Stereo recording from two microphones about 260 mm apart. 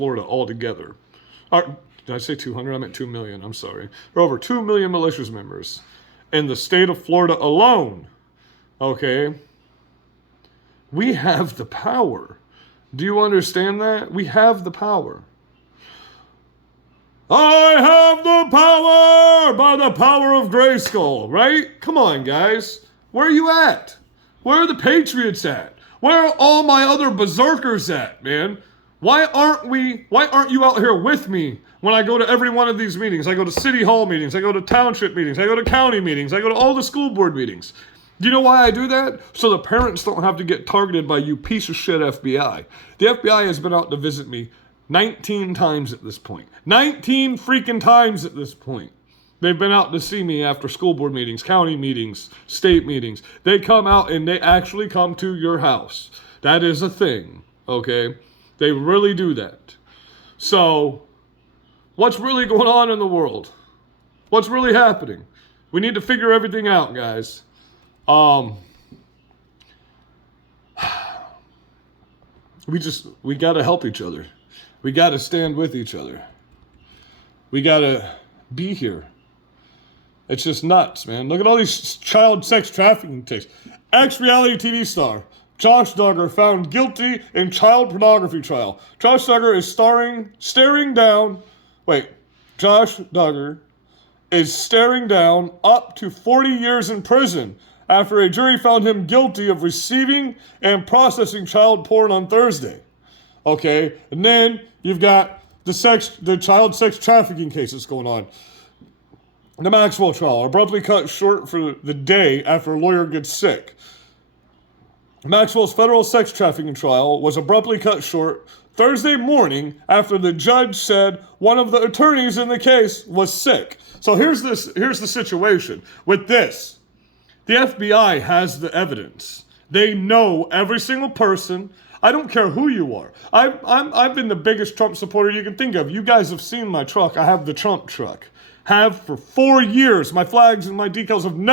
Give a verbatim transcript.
Florida altogether. Are, did I say two hundred? I meant two million. I'm sorry. There are over two million militias members in the state of Florida alone. Okay? We have the power. Do you understand that? We have the power. I have the power by the power of Grayskull, right? Come on, guys. Where are you at? Where are the Patriots at? Where are all my other berserkers at, man? Why aren't we, why aren't you out here with me when I go to every one of these meetings? I go to city hall meetings, I go to township meetings, I go to county meetings, I go to all the school board meetings. Do you know why I do that? So the parents don't have to get targeted by you piece of shit F B I. The F B I has been out to visit me nineteen times at this point. nineteen freaking times at this point. They've been out to see me after school board meetings, county meetings, state meetings. They come out and they actually come to your house. That is a thing, okay? They really do that. So, what's really going on in the world? What's really happening? We need to figure everything out, guys. Um, we just, we got to help each other. We got to stand with each other. We got to be here. It's just nuts, man. Look at all these child sex trafficking tapes. Ex-reality T V star Josh Duggar found guilty in child pornography trial. Josh Duggar is starring, staring down, wait, Josh Duggar is staring down up to forty years in prison after a jury found him guilty of receiving and processing child porn on Thursday. Okay, and then you've got the sex, the child sex trafficking cases going on. The Maxwell trial abruptly cut short for the day after a lawyer gets sick. Maxwell's federal sex trafficking trial was abruptly cut short Thursday morning after the judge said one of the attorneys in the case was sick. So here's this. Here's the situation with this. The F B I has the evidence. They know every single person. I don't care who you are. I, I'm, I've been the biggest Trump supporter you can think of. You guys have seen my truck. I have the Trump truck. Have for four years. My flags and my decals have never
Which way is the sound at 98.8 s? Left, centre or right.
Left.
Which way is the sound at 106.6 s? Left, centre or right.
Left.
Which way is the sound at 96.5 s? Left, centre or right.
Left.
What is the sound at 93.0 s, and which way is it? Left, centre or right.
Speech, left.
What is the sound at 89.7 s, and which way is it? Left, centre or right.
Speech, left.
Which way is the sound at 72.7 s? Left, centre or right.
Centre.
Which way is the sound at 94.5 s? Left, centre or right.
Left.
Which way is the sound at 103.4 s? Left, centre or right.
Centre.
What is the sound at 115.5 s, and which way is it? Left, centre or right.
Speech, left.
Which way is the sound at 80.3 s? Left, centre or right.
Left.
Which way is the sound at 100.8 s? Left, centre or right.
Left.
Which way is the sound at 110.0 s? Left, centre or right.
Left.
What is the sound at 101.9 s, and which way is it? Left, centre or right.
Speech, left.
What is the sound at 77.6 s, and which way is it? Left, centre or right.
A man's voice, left.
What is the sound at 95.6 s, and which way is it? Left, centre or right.
A man's voice, left.